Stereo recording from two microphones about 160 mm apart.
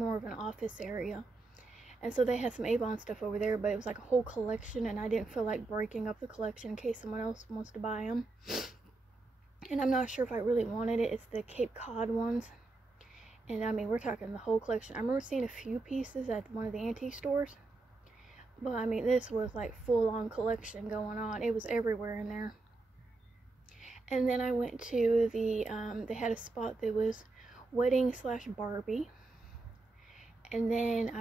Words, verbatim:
more of an office area. And so they had some Avon stuff over there, but it was like a whole collection, and I didn't feel like breaking up the collection in case someone else wants to buy them. And I'm not sure if I really wanted it. It's the Cape Cod ones. And I mean, we're talking the whole collection. I remember seeing a few pieces at one of the antique stores. But I mean, this was like full-on collection going on. It was everywhere in there. And then I went to the, um, they had a spot that was wedding slash Barbie. And then I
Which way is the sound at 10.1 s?
5° right (ahead or behind).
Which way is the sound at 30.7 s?
50° left (ahead or behind).